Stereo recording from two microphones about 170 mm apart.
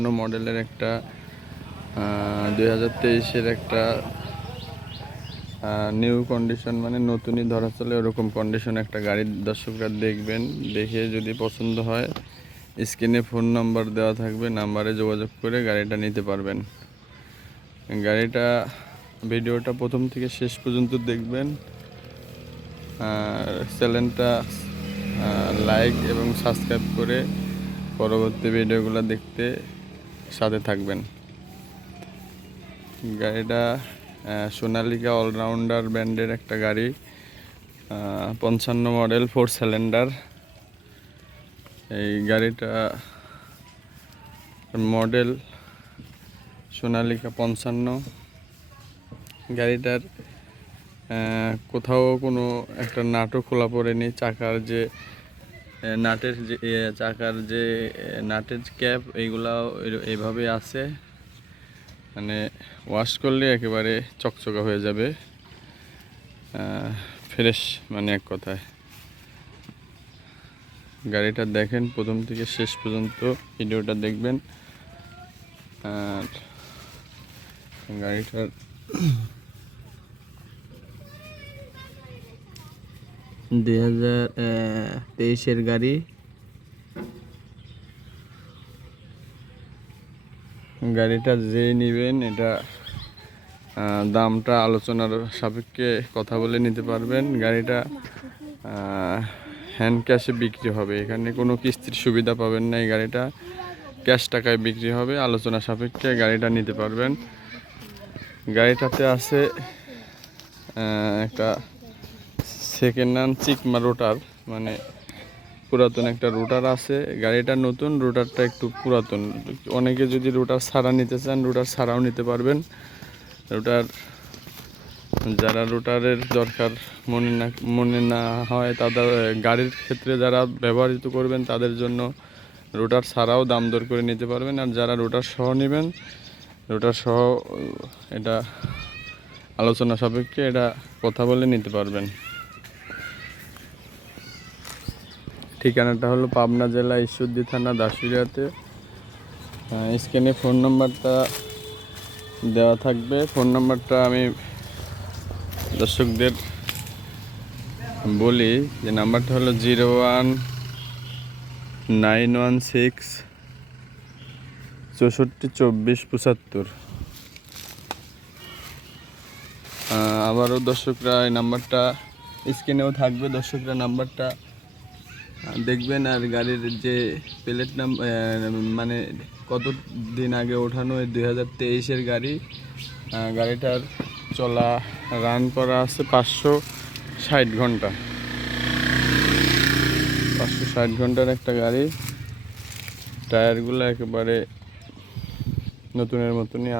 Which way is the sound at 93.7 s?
10° right (ahead or behind).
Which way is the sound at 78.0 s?
20° right (ahead or behind).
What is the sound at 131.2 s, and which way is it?
A man's voice, 5° right (ahead or behind).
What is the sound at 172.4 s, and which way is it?
Speech, 15° right (ahead or behind).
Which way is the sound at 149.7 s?
35° left (ahead or behind).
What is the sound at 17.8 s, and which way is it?
Speech, centre (ahead or behind).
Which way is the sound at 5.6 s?
10° left (ahead or behind).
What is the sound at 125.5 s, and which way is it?
Speech, 5° left (ahead or behind).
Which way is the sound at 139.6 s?
5° right (ahead or behind).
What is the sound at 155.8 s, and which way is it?
Speech, centre (ahead or behind).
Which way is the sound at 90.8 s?
10° right (ahead or behind).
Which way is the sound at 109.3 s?
5° left (ahead or behind).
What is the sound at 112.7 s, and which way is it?
Speech, 5° left (ahead or behind).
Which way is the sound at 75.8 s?
Centre (ahead or behind).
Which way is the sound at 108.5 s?
5° left (ahead or behind).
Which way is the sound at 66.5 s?
Centre (ahead or behind).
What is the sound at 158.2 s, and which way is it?
Speech, 10° right (ahead or behind).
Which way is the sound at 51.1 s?
5° right (ahead or behind).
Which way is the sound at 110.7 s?
5° left (ahead or behind).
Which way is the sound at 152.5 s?
35° left (ahead or behind).